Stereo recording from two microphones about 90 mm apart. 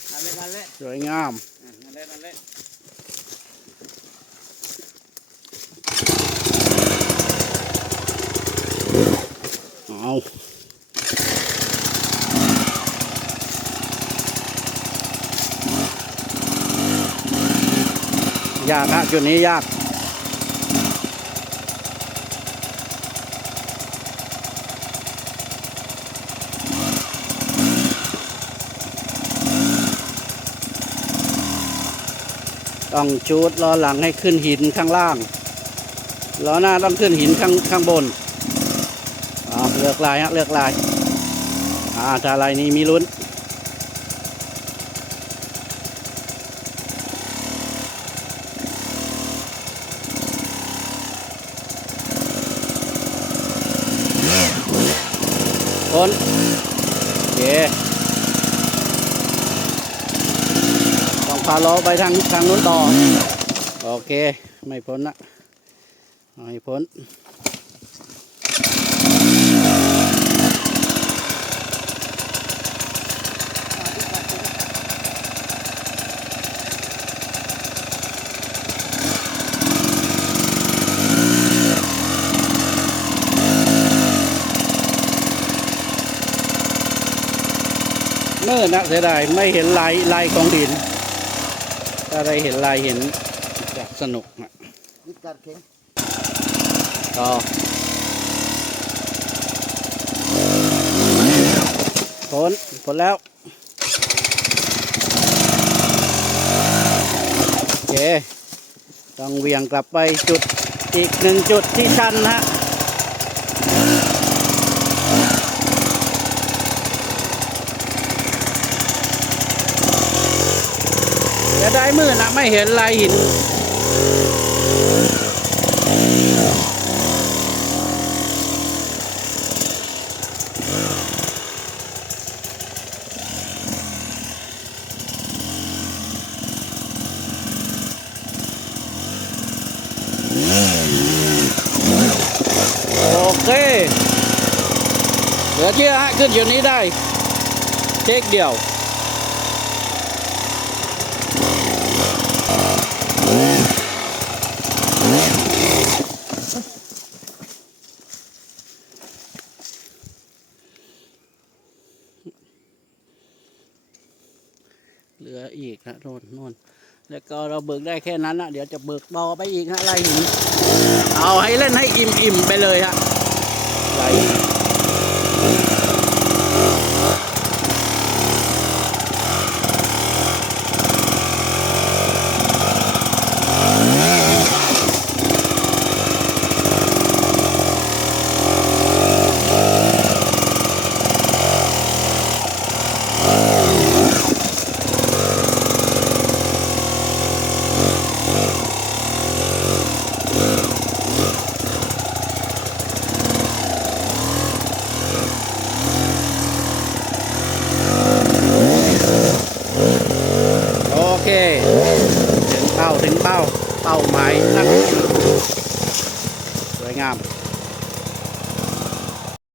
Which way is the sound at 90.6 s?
Centre (ahead or behind).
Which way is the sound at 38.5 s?
30° right (ahead or behind).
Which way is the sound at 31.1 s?
25° right (ahead or behind).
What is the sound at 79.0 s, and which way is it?
Chainsaw, centre (ahead or behind).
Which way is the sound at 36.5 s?
20° right (ahead or behind).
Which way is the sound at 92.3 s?
35° right (ahead or behind).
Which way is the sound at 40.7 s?
30° right (ahead or behind).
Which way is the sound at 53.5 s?
25° right (ahead or behind).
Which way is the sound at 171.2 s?
5° right (ahead or behind).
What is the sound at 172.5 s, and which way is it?
Speech, 40° right (ahead or behind).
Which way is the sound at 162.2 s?
55° right (ahead or behind).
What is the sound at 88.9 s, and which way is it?
Speech, 30° right (ahead or behind).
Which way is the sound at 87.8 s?
Centre (ahead or behind).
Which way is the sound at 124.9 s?
35° left (ahead or behind).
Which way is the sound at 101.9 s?
25° right (ahead or behind).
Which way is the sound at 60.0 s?
Centre (ahead or behind).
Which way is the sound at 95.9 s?
10° right (ahead or behind).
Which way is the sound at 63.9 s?
35° right (ahead or behind).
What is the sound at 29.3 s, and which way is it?
Motorcycle, 25° right (ahead or behind).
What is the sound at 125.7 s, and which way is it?
Motorcycle, 75° left (ahead or behind).